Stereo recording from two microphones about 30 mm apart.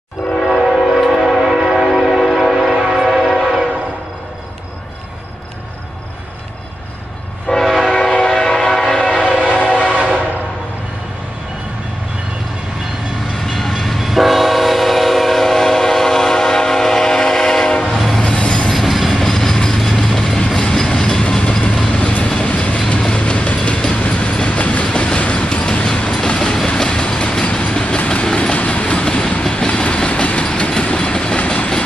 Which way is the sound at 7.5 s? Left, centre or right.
Left.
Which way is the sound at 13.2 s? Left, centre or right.
Centre.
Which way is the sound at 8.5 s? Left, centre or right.
Left.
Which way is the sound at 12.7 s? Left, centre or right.
Centre.